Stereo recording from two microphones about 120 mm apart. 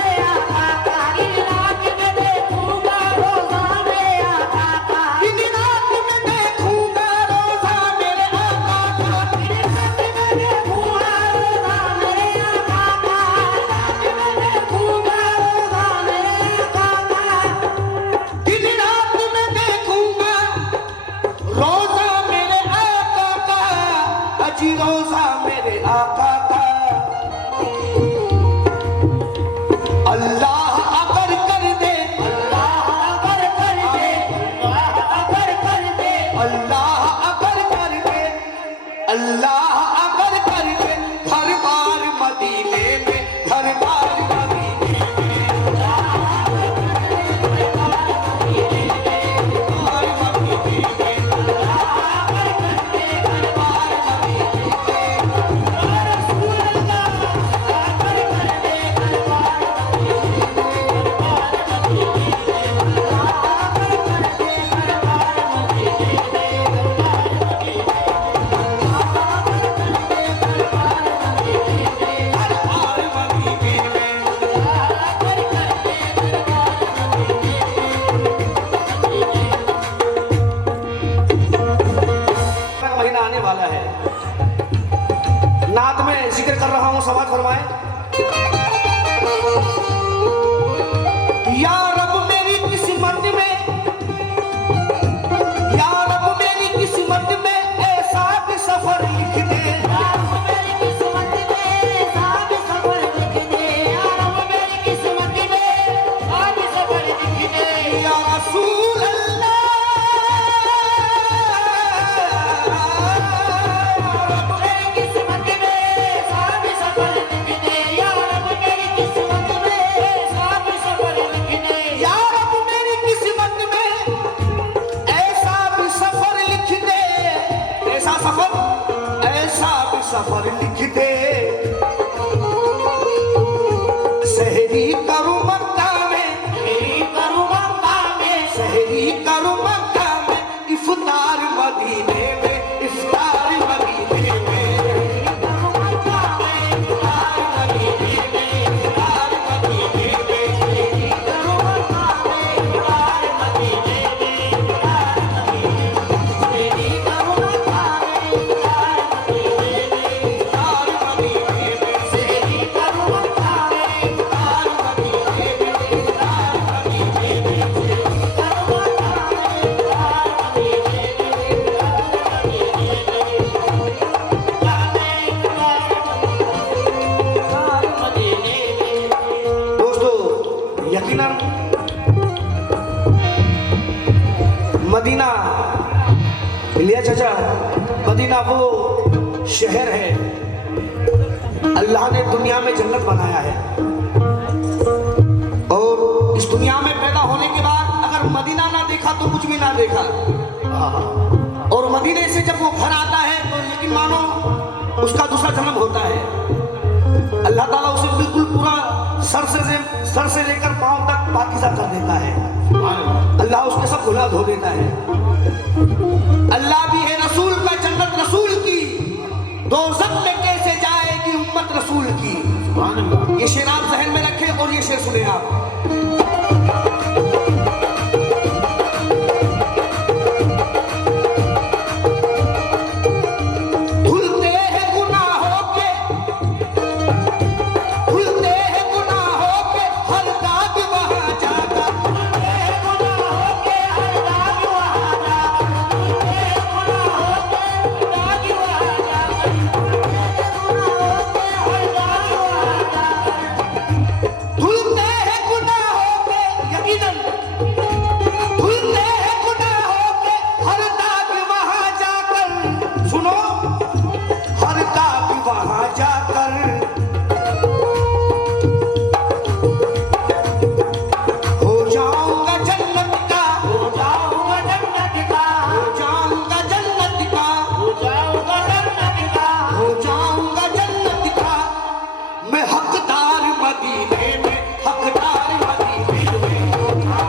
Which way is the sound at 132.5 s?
35° right (ahead or behind).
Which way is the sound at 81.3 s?
35° right (ahead or behind).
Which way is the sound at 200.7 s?
35° right (ahead or behind).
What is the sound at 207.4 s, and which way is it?
Music, 35° right (ahead or behind).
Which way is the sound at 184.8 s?
35° right (ahead or behind).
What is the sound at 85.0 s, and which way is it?
Music, 35° right (ahead or behind).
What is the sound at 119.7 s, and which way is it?
Music, 35° right (ahead or behind).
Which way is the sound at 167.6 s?
35° right (ahead or behind).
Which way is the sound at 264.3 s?
35° right (ahead or behind).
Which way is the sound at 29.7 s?
35° right (ahead or behind).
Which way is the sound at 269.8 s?
35° right (ahead or behind).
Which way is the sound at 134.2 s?
35° right (ahead or behind).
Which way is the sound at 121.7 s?
35° right (ahead or behind).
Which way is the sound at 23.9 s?
35° right (ahead or behind).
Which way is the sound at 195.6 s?
35° right (ahead or behind).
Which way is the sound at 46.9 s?
40° right (ahead or behind).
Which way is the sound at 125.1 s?
35° right (ahead or behind).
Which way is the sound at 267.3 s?
35° right (ahead or behind).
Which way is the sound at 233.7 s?
35° right (ahead or behind).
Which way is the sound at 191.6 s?
35° right (ahead or behind).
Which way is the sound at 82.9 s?
35° right (ahead or behind).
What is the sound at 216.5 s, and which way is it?
Music, 35° right (ahead or behind).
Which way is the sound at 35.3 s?
40° right (ahead or behind).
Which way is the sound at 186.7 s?
35° right (ahead or behind).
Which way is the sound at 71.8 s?
40° right (ahead or behind).